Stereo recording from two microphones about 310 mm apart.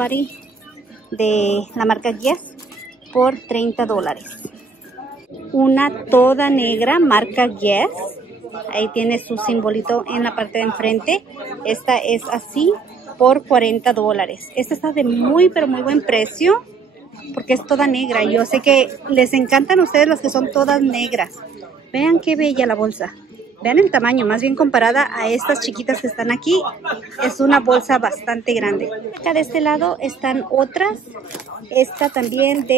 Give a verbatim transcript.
de la marca Guías por treinta dólares. Una toda negra marca Guess. Ahí tiene su simbolito en la parte de enfrente. Esta es así por cuarenta dólares. Esta está de muy pero muy buen precio porque es toda negra. Yo sé que les encantan a ustedes las que son todas negras. Vean qué bella la bolsa. Vean el tamaño, más bien comparada a estas chiquitas que están aquí, es una bolsa bastante grande. Acá de este lado están otras. Esta también de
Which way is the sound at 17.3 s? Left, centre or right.
Centre.